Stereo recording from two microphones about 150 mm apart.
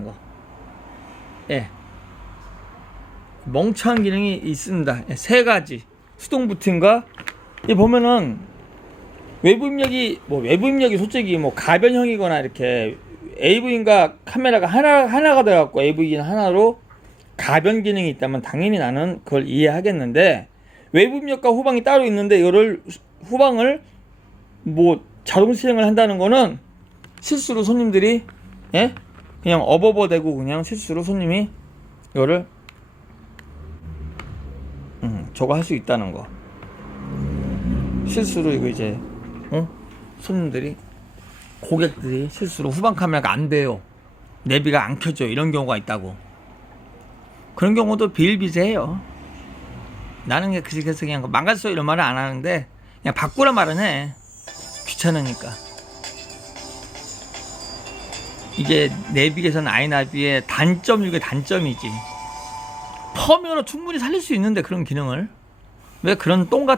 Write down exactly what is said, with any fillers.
거. 예. 멍청한 기능이 있습니다. 예, 세 가지. 수동 부팅과 이 보면은 외부 입력이 뭐 외부 입력이 솔직히 뭐 가변형이거나 이렇게 에이브이인가 카메라가 하나 하나가 돼 갖고 에이브이는 하나로 가변 기능이 있다면 당연히 나는 그걸 이해하겠는데 외부 입력과 후방이 따로 있는데 이거를 후방을 뭐 자동 수행을 한다는 거는 실수로 손님들이 예? 그냥 어버버대고 그냥 실수로 손님이 이거를 음, 저거 할 수 있다는 거. 실수로 이거 이제 어? 손님들이 고객들이 실수로 후방 카메라가 안 돼요. 내비가 안 켜져요. 이런 경우가 있다고. 그런 경우도 비일비재해요. 나는 그래서 그냥 망가졌어 이런 말을 안 하는데 그냥 바꾸라 말은 해. 귀찮으니까. 이게 내비게이션 아이나비의 단점 중에 단점이지. 펌웨어로 충분히 살릴 수 있는데 그런 기능을 왜 그런 똥 같은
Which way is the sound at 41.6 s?
15° right (ahead or behind).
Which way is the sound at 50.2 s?
Centre (ahead or behind).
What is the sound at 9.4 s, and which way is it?
Speech, 10° left (ahead or behind).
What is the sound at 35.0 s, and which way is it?
A man's voice, 15° left (ahead or behind).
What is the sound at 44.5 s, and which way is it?
Speech, centre (ahead or behind).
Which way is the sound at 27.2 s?
25° left (ahead or behind).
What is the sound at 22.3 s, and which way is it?
Speech, centre (ahead or behind).